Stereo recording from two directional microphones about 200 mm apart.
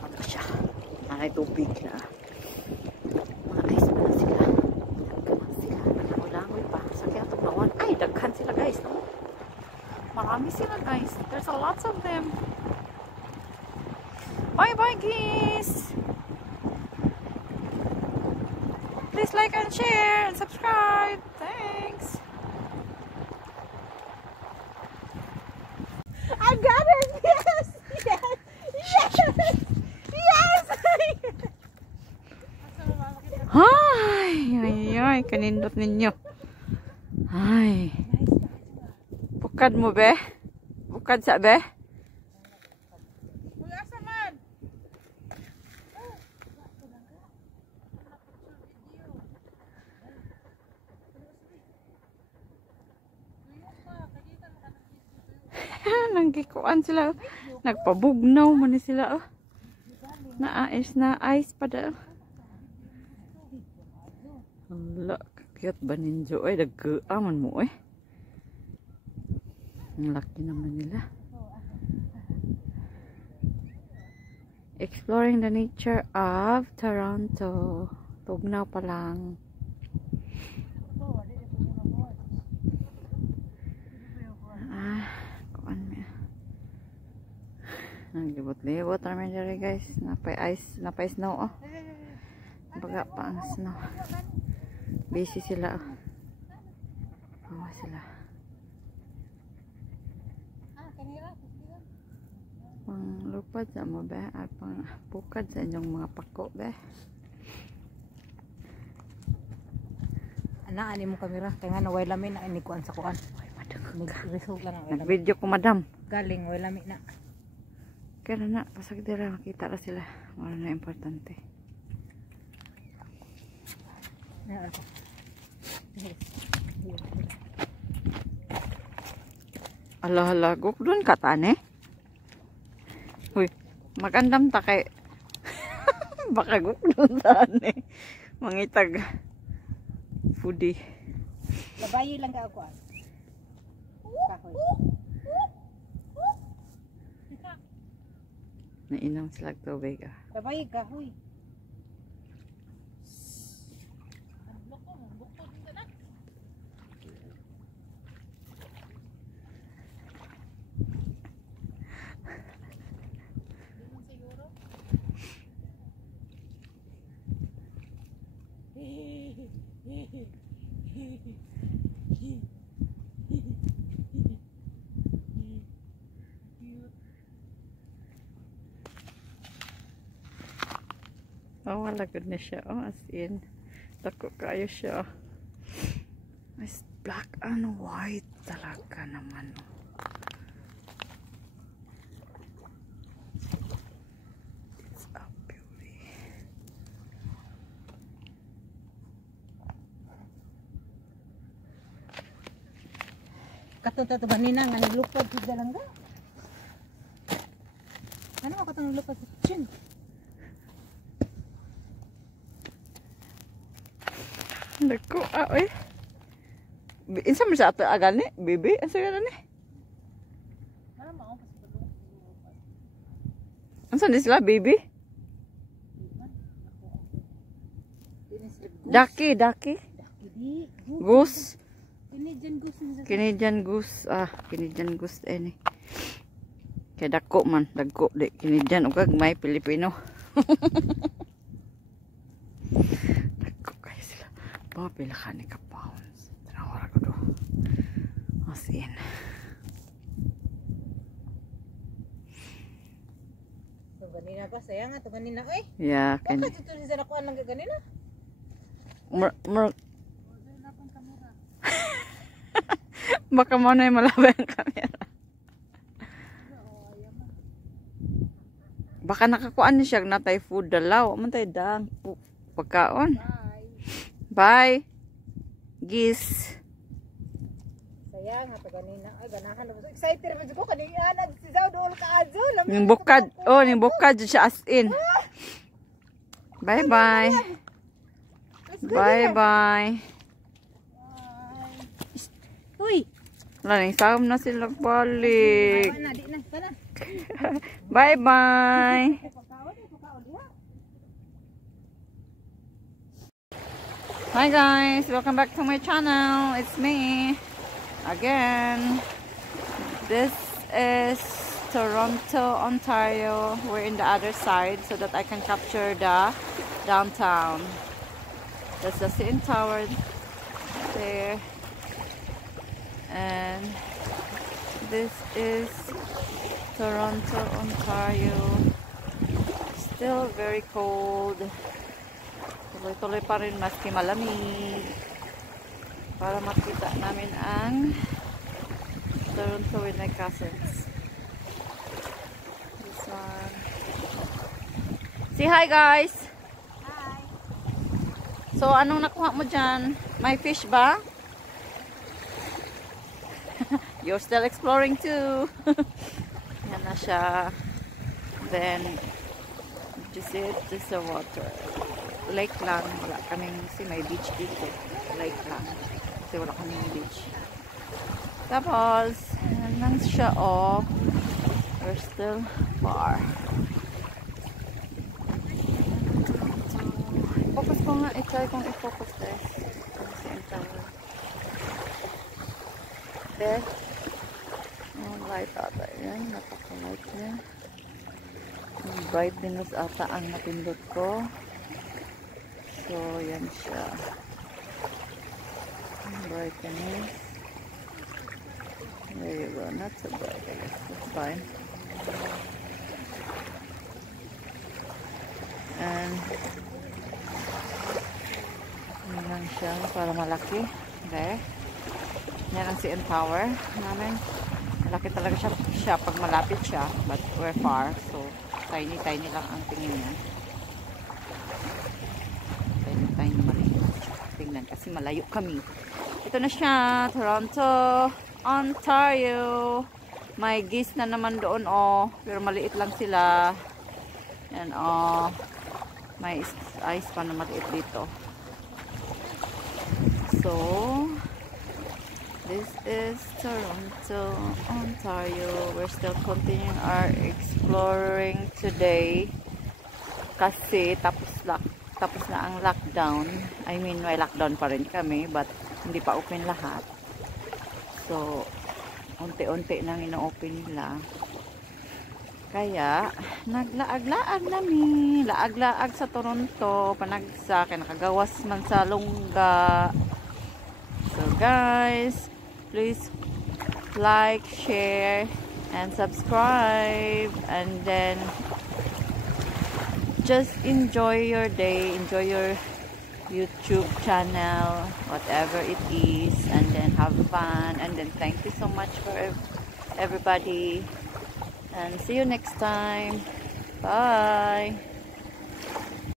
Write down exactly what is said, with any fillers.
Ito siya. May tubig na. Mga ice na sila. Daghan sila. Nakalangoy pa. Sa kaya tugnawan. Ay, daghan sila guys. No? Marami sila guys. There's a lots of them. Bye bye guys. Please like and share and subscribe. Thanks. I got it. Yes. Yes. Yes. Yes. Ay, ay, ay. Kanindot ninyo. Ay. Bukad mo be? Bukad sa be? Nanggikuan sila. Nagpabugnaw man sila. Oh. Na-ice na ice pada. Hala, kakiyat ba ninyo? Ay, nag-aaman mo eh. Ang laki naman nila. Exploring the nature of Toronto. Bugnaw pa lang. Naglibot-libot namin dyan guys. Napay ice, napay snow oh. Baga pa ang snow. Busy sila oh. Bawa sila. Pang lupad sa mo be. At pang bukad sa inyong mga pako be. Ana, ani mo kamera. Kaya nga naway lamin na inikuan sa kuan. Nag-result lang. Nag-video ko madam. Galing, way lamin na. Kaya na, pasag dira makita na sila. Wala na importante. Ala-hala, guk doon ka tane. Uy, magandam ta kay. Baka guk doon tane. Mangitag. Foodie. Babayi lang ka ako. Kahoy. Nainam sila tubig ah. Babayi ka, huy. Oh, wala good na siya. Oh, as in, dako kayo siya. It's black and white talaga naman. It's a beauty. Katong-tato ba nina nga nilupad sa langga? Ano ako katong nilupad sa chin? Naku, ah, oy. Insa man sa ato agani, bibi, ansa gani? Para mao pa sa tulong. Ansa ni sila, bibi? Daki, daki. Goose. Canadian goose. Canadian goose, ah, Canadian goose ini. Kay dako man, dagko di Canadian ug may Pilipino. Pila ka ni ka pounds. Tanawara ko do. As in. So, ganina pa. Sayang nga ito ganina. Uy! Yeah. Bakit ito siya nakuha lang ganina? Mer... Mer... Baka mo na yung malabay ang kamera. Baka nakakuan ni siya na tayo food dalaw. Aman tayo dang pagkaon. Bye. Gis. Sayang ha ganina. Ay ganahan mo. Excited mo ko kanina si Zao dool ka ajo. Ning bukad. Oh, ning bukad siya as in. Bye bye. Bye bye. Uy. Wala ning saom na sila balik. Bye bye. Hi guys, welcome back to my channel. It's me again. This is Toronto, Ontario. We're in the other side so that I can capture the downtown. That's the C N Tower there, and this is Toronto, Ontario. Still very cold. Tuloy-tuloy pa rin maski malamig. Para makita namin ang Toronto with my cousins. This one. Say hi guys! Hi! So anong nakuha mo dyan? May fish ba? You're still exploring too. Yan na siya. Then, just it, just the water. Lake lang. Wala kaming, kasi may beach dito. Lake lang. Kasi wala kaming beach. Tapos, yan lang siya, oh. We're still far. Focus ko nga. I-try kong i-focus this. Kasi entire. There. Yung light ata yan. Napaka-light niya. Yung brightness ata ang napindot ko. So, yan siya. Yung brightness. There you go. Not so bright, I guess. That's fine. And yan lang siya. Para malaki. There. Yan ang C N Tower namin. Malaki talaga siya, siya pag malapit siya, but we're far, so tiny tiny lang ang tingin niya. Tiny tiny maliit. Tingnan kasi malayo kami. Ito na siya, Toronto, Ontario. May geese na naman doon, oh, pero maliit lang sila. Yan, oh, may ice pa na maliit dito. So this is Toronto, Ontario. We're still continuing our exploring today. Kasi tapos, lock, tapos na ang lockdown. I mean, may lockdown pa rin kami, but hindi pa open lahat. So, unti-unti nang ino-open nila. Kaya, naglaag-laag namin. Laag-laag sa Toronto. Panagsa, kaya nakagawas man sa lungga. So guys, please like, share, and subscribe, and then just enjoy your day, enjoy your YouTube channel, whatever it is, and then have fun, and then thank you so much for everybody, and see you next time. Bye.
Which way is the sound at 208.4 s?
60° right (ahead or behind).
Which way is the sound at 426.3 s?
Centre (ahead or behind).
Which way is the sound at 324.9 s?
Centre (ahead or behind).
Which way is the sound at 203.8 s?
60° right (ahead or behind).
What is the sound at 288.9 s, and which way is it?
Speech, 5° left (ahead or behind).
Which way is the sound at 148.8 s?
Centre (ahead or behind).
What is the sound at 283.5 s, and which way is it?
Speech, centre (ahead or behind).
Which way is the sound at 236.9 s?
Centre (ahead or behind).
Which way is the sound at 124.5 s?
45° left (ahead or behind).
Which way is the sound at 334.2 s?
30° right (ahead or behind).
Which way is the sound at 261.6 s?
5° left (ahead or behind).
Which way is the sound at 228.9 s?
5° right (ahead or behind).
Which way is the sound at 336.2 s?
Centre (ahead or behind).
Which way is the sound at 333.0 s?
Centre (ahead or behind).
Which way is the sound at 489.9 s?
5° right (ahead or behind).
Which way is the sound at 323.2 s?
Centre (ahead or behind).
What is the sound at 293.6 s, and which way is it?
Speech, centre (ahead or behind).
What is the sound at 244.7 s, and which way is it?
Speech, 5° right (ahead or behind).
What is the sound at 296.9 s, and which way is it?
Speech, 5° right (ahead or behind).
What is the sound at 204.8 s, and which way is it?
Speech, 20° right (ahead or behind).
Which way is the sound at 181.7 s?
Centre (ahead or behind).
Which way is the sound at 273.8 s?
Centre (ahead or behind).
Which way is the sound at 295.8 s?
35° left (ahead or behind).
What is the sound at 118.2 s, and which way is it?
Speech, 5° left (ahead or behind).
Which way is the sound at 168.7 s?
25° left (ahead or behind).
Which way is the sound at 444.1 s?
Centre (ahead or behind).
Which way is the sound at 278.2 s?
35° right (ahead or behind).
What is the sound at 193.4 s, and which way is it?
Boat, 35° left (ahead or behind).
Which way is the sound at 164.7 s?
Centre (ahead or behind).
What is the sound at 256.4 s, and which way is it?
Speech, 50° right (ahead or behind).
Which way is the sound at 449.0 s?
5° right (ahead or behind).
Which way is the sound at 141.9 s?
25° right (ahead or behind).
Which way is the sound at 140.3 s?
Centre (ahead or behind).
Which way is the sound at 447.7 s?
5° right (ahead or behind).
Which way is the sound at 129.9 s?
5° left (ahead or behind).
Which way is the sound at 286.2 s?
5° left (ahead or behind).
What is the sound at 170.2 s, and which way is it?
Speech, 20° left (ahead or behind).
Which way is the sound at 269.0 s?
Centre (ahead or behind).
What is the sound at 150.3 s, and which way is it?
Speech, 25° right (ahead or behind).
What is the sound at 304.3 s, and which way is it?
Speech, 5° right (ahead or behind).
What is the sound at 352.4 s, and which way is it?
Boat, 55° left (ahead or behind).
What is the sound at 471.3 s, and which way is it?
Speech, 5° right (ahead or behind).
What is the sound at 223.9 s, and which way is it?
Speech, centre (ahead or behind).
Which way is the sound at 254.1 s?
45° right (ahead or behind).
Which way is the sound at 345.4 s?
5° right (ahead or behind).